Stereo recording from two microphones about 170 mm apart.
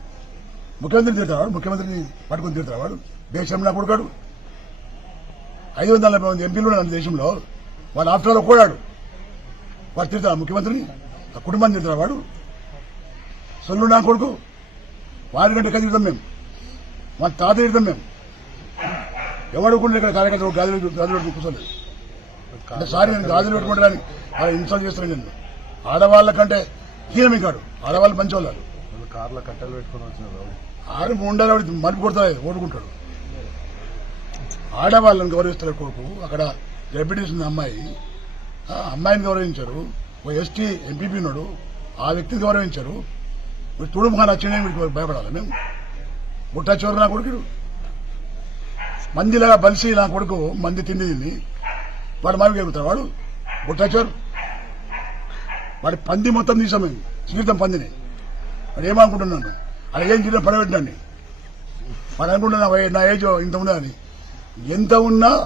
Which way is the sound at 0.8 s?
30° right (ahead or behind).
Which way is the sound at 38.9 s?
30° right (ahead or behind).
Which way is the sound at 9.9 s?
35° right (ahead or behind).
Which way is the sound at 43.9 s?
30° right (ahead or behind).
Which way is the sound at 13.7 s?
35° right (ahead or behind).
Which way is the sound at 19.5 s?
35° right (ahead or behind).